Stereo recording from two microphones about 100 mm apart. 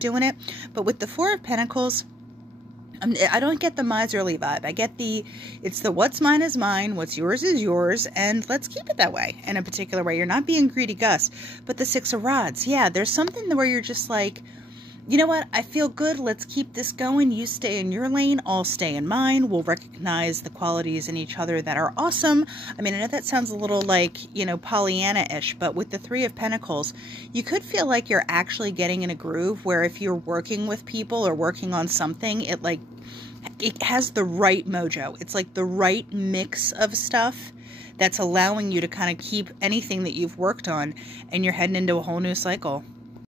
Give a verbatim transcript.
doing it. But with the Four of Pentacles, I don't get the miserly vibe. I get the, it's the what's mine is mine, what's yours is yours, and let's keep it that way in a particular way. You're not being greedy, Gus. But the Six of Rods, yeah, there's something where you're just like, you know what, I feel good, let's keep this going. You stay in your lane, I'll stay in mine. We'll recognize the qualities in each other that are awesome. I mean, I know that sounds a little like, you know, Pollyanna-ish, but with the Three of Pentacles, you could feel like you're actually getting in a groove where if you're working with people or working on something, it like, it has the right mojo. It's like the right mix of stuff that's allowing you to kind of keep anything that you've worked on, and you're heading into a whole new cycle.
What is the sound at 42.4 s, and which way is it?
Speech, 70° right (ahead or behind).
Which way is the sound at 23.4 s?
65° right (ahead or behind).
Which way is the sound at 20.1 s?
75° right (ahead or behind).